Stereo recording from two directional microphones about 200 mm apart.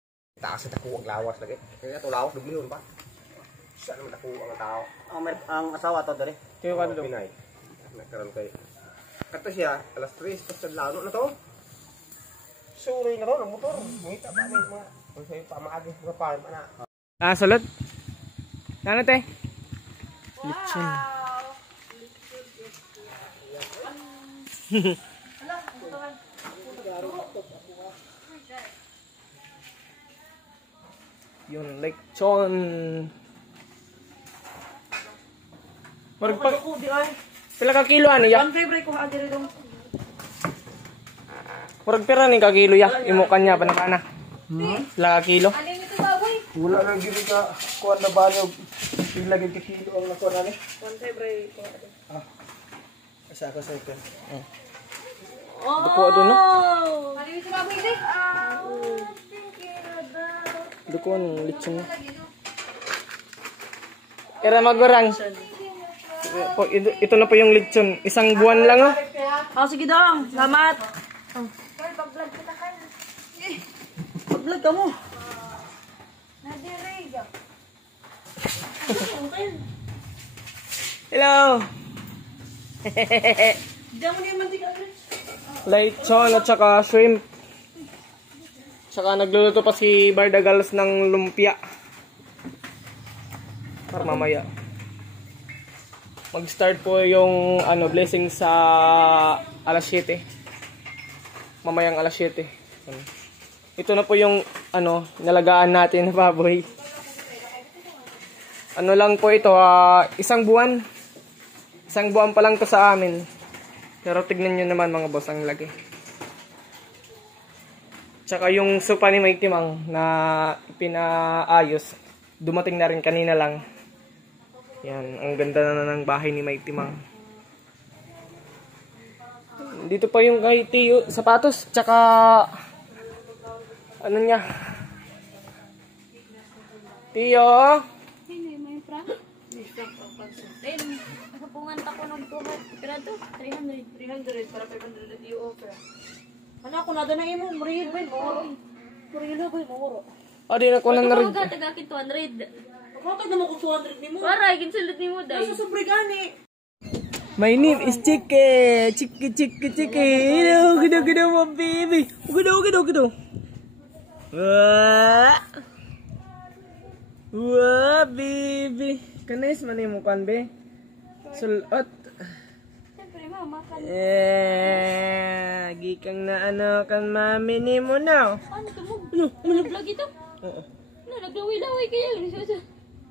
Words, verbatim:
tao sẽ tak kuwag lawas lagi. Kaya to lawas dumi pa. Saan man nakuha ang tao? Ang ang asawa to dere. Tiyo kan do. Pinay. Nagkaroon kay. Kato siya alas tres sa lano na to. Suri na ron ang motor. Ngita pa ni mga kung sa'yo pa maagis mga farm ana. Ah, salad. Ano te? Lechon. Yung lechon. Maragpag pila ka kilo ano ya? Murag pira ni ka kilo ya? Imo kanya pa na kana. Pila ka kilo? Wala nang gili ka kuan na balog. Pila gid ka kilo ang nakuha ani? one five ko. Ah. Asa ka sa ito? Oh. Duko do no? Mali ito baboy ni. Ah. Duko ng lechon. Kaya magurang. Ito na po yung lechon. Isang buwan lang oh. Oh, sige dong. Salamat. Oh. Pag-vlog kita ka na. Pag-vlog ka mo. Nadirig. Hello. Diyan mo na yung mantika. Lechon at saka shrimp. Saka nagluluto pa si Bardagals ng lumpia. Para mamaya mag-start po yung ano blessing sa alas siyete. Mamayang alas siyete. Ito na po yung ano nalagaan natin na baboy. Ano lang po ito, uh, isang buwan. Isang buwan pa lang to sa amin. Pero tignan nyo naman mga boss ang laki. Tsaka yung sopa ni Mike Timang na pinaayos, dumating na rin kanina lang. Yan, ang ganda na ng bahay ni Mike Timang. Dito pa yung kay Tiyo, sapatos, tsaka ano niya? Tiyo? Hindi, may frank. Then, kapungan ako ng two hundred. Pira to? three hundred. three hundred para five hundred na Tiyo offer. Ano ako na doon na imo? Muriyo ba yung moro? Muriyo ba yung moro? O, di na ko na narid. Pagkakas tagakin two hundred. Bakit naman kung two hundred ni mo? Waray, kinsulit ni mo dahil. Nasa sobre gani. My name is Chike. Chike, Chike, Chike. Hello, gado, gado, my baby. Gado, gado, gado. Wah. Wah, baby. Kanais man yung mukan, be? Sulot. Siyempre, mama, kan. Eh, gikang na ano kan mami ni mo na. Ano ito mo? Ano? Ano vlog ito? Oo. Ano, naglawi-lawi kayo.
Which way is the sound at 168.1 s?
40° right (ahead or behind).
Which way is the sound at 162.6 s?
40° right (ahead or behind).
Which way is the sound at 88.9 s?
25° left (ahead or behind).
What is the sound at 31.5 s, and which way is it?
Speech, 15° left (ahead or behind).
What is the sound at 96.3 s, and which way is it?
Speech, 20° left (ahead or behind).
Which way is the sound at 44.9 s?
25° left (ahead or behind).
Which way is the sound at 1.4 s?
5° right (ahead or behind).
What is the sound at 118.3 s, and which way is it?
Speech, 10° left (ahead or behind).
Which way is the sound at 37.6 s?
20° left (ahead or behind).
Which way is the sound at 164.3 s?
40° right (ahead or behind).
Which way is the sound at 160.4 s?
60° right (ahead or behind).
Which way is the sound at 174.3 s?
40° right (ahead or behind).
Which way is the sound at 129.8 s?
20° left (ahead or behind).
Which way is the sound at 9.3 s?
10° left (ahead or behind).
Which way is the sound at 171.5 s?
80° right.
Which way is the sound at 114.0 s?
Centre (ahead or behind).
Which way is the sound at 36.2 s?
20° left (ahead or behind).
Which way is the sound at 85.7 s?
20° left (ahead or behind).